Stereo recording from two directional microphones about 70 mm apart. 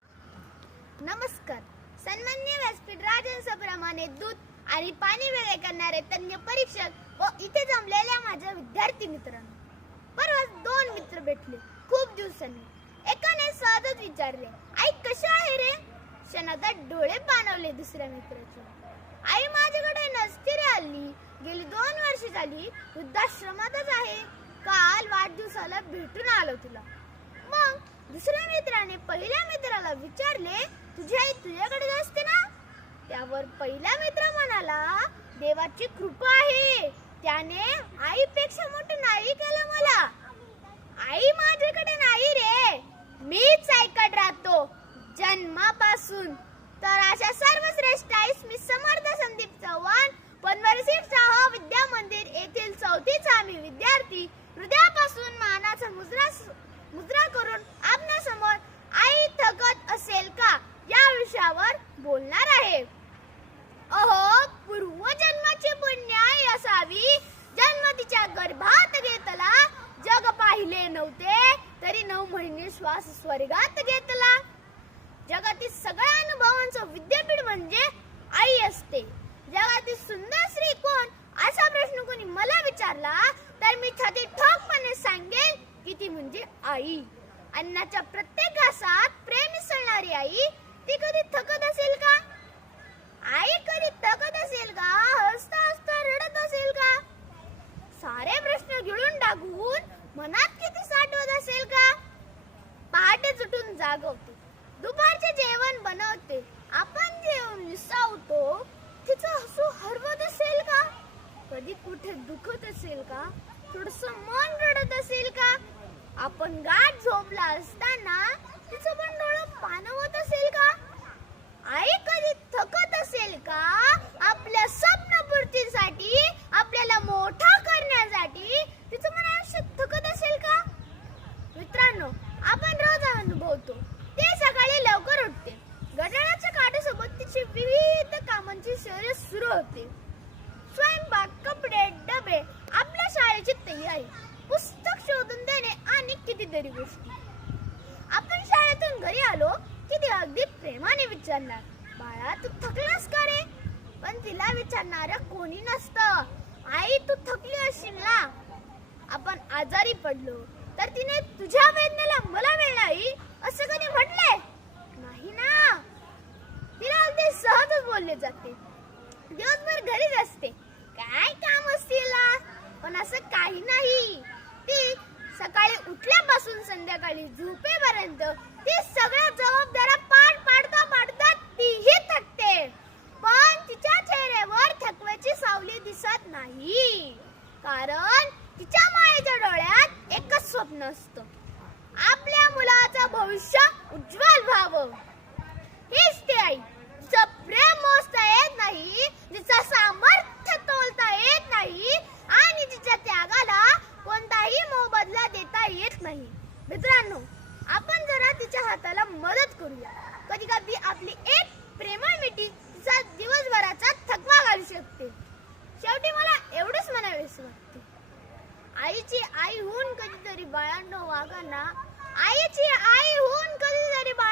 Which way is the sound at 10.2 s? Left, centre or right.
Left.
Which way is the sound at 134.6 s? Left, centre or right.
Left.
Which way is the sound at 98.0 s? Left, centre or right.
Left.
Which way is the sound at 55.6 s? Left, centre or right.
Left.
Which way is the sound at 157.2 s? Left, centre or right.
Left.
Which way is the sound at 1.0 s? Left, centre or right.
Left.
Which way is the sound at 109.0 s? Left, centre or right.
Left.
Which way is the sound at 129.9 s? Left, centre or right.
Left.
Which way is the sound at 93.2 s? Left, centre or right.
Left.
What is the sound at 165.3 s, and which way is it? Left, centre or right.
Children playing, left.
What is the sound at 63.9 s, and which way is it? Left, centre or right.
A child's voice, left.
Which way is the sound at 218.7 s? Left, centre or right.
Left.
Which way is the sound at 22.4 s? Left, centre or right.
Left.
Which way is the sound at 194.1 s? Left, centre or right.
Left.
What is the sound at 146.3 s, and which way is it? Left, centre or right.
Speech, left.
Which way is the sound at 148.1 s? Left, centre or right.
Left.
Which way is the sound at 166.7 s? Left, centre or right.
Left.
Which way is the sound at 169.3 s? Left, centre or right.
Left.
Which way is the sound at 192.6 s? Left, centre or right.
Left.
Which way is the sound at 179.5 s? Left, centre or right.
Left.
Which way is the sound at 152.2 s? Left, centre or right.
Left.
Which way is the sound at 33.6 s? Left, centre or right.
Left.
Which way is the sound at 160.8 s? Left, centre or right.
Left.